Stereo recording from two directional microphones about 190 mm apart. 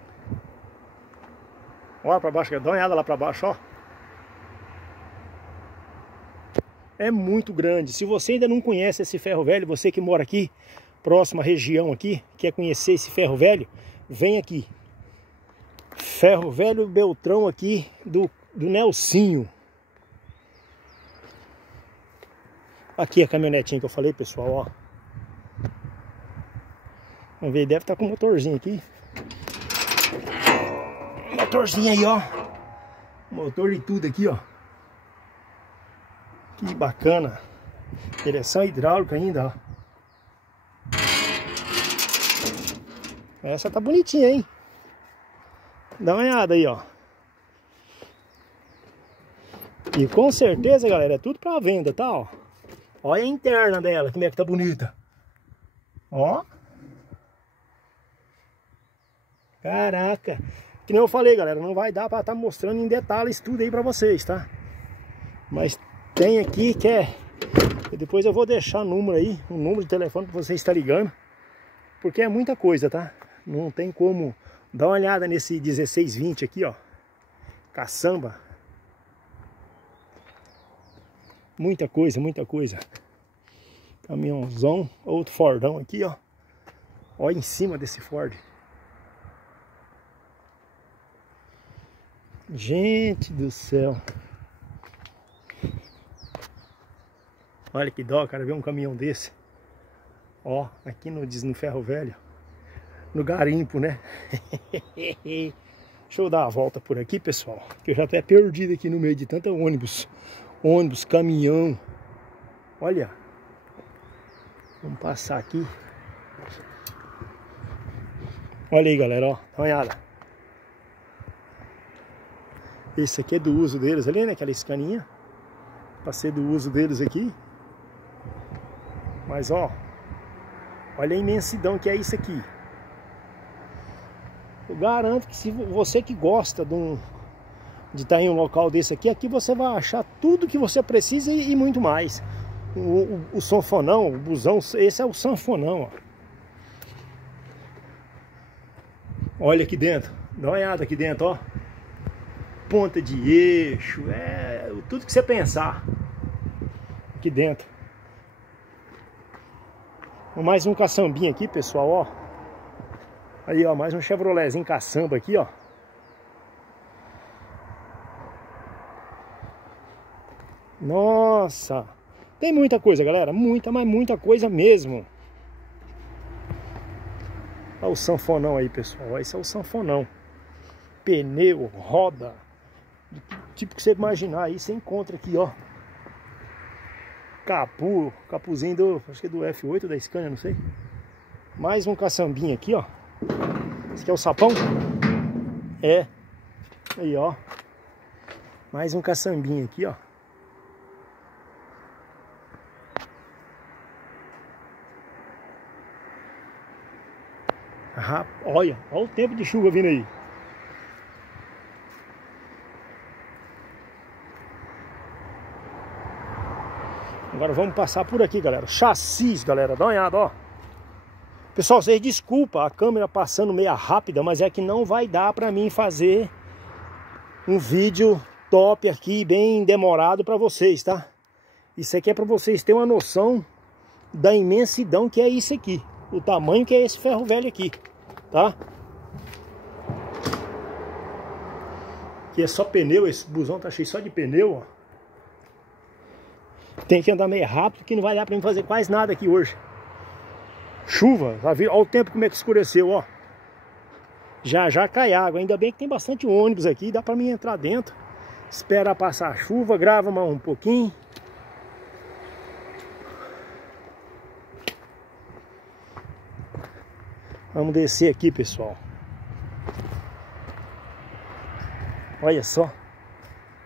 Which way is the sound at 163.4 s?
15° right (ahead or behind).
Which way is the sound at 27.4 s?
45° right (ahead or behind).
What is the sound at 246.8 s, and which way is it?
Speech, 35° right (ahead or behind).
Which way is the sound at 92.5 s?
35° right (ahead or behind).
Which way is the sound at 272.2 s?
15° right (ahead or behind).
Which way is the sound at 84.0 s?
35° right (ahead or behind).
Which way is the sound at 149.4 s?
30° right (ahead or behind).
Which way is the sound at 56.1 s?
25° right (ahead or behind).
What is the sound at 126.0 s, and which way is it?
Speech, 15° right (ahead or behind).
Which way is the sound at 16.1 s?
35° right (ahead or behind).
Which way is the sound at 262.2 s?
60° right (ahead or behind).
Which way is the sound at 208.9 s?
45° right (ahead or behind).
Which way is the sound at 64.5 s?
35° right (ahead or behind).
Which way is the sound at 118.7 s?
40° right (ahead or behind).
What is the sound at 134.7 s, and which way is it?
Speech, 30° right (ahead or behind).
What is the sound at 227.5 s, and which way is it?
Speech, 15° right (ahead or behind).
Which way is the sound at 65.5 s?
25° right (ahead or behind).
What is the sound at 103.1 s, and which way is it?
Speech, 10° right (ahead or behind).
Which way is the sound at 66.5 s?
15° right (ahead or behind).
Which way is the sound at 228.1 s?
15° right (ahead or behind).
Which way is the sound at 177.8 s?
15° right (ahead or behind).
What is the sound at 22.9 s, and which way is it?
Speech, 30° right (ahead or behind).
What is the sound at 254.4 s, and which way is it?
Speech, 25° right (ahead or behind).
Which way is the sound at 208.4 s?
30° right (ahead or behind).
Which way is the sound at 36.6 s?
20° right (ahead or behind).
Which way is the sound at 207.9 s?
15° right (ahead or behind).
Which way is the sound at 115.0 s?
55° right (ahead or behind).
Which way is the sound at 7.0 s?
15° right (ahead or behind).